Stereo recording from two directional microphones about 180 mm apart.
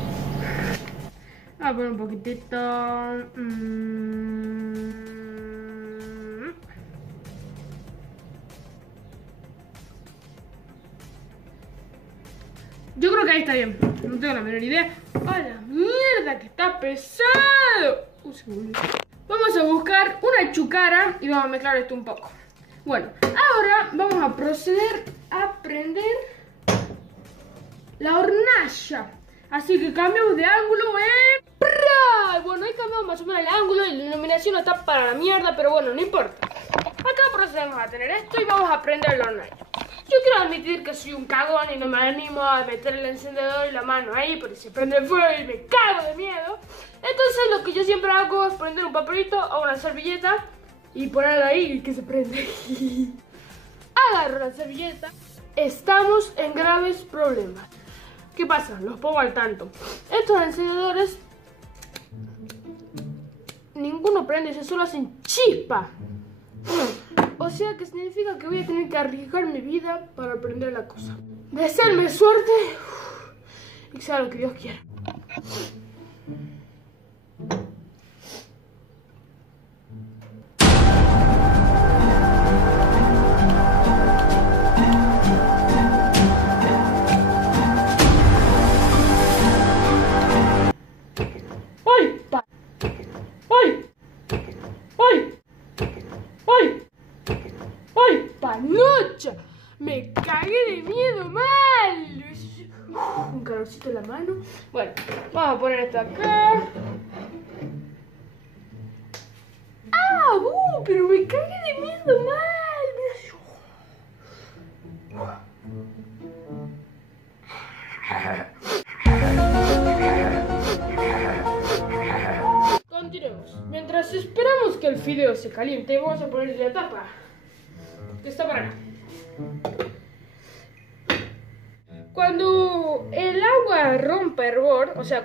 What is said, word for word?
Ah, bueno, un poquitito. Mm. Yo creo que ahí está bien. No tengo la menor idea. ¡A la mierda que está pesado! Uh, se volvió. Vamos a buscar una chucara y vamos a mezclar esto un poco. Bueno, ahora vamos a proceder a prender la hornalla. Así que cambiamos de ángulo, ¿eh? Bueno, ahí cambiamos más o menos el ángulo y la iluminación no está para la mierda, pero bueno, no importa. Acá procedemos a tener esto y vamos a prender la hornalla. Yo quiero admitir que soy un cagón y no me animo a meter el encendedor y la mano ahí porque se prende el fuego y me cago de miedo. Entonces lo que yo siempre hago es prender un papelito o una servilleta y ponerla ahí y que se prende. Agarro la servilleta. Estamos en graves problemas. ¿Qué pasa? Los pongo al tanto. Estos encendedores, ninguno prende, se solo hacen chispa. O sea que significa que voy a tener que arriesgar mi vida para prender la cosa. Deseenme suerte y que sea lo que Dios quiera. ¡Ay! ¡Ay! ¡Ay! ¡Ay! ¡Ay, panocha! Me cagué de miedo mal. Uf, un calorcito en la mano. Bueno, vamos a poner esto acá. ¡Ah! Uh, pero me cagué de miedo mal. Continuemos. Mientras esperamos que el fideo se caliente, vamos a poner la tapa. Está para acá. Cuando el agua rompa hervor, o sea,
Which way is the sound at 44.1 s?
15° left (ahead or behind).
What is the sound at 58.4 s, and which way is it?
Music, 10° left (ahead or behind).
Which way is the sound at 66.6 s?
15° left (ahead or behind).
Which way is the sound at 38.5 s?
Centre (ahead or behind).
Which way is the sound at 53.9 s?
15° left (ahead or behind).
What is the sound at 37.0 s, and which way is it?
Speech, 35° left (ahead or behind).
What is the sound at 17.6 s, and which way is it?
A woman's voice, centre (ahead or behind).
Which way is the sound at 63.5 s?
10° left (ahead or behind).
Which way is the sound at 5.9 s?
Centre (ahead or behind).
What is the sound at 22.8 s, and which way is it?
Speech, 10° left (ahead or behind).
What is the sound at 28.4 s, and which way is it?
A woman's voice, 15° left (ahead or behind).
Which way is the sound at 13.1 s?
10° left (ahead or behind).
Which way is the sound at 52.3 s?
15° left (ahead or behind).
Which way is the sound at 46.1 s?
15° left (ahead or behind).